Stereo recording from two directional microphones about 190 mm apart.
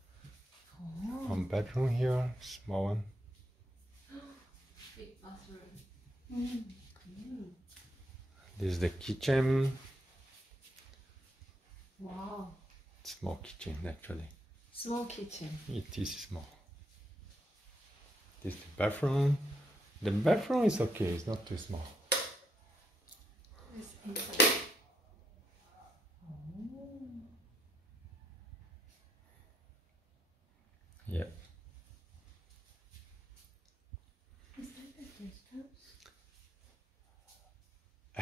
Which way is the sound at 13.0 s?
Centre (ahead or behind).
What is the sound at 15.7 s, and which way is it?
Speech, centre (ahead or behind).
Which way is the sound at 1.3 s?
Centre (ahead or behind).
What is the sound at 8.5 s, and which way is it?
Speech, centre (ahead or behind).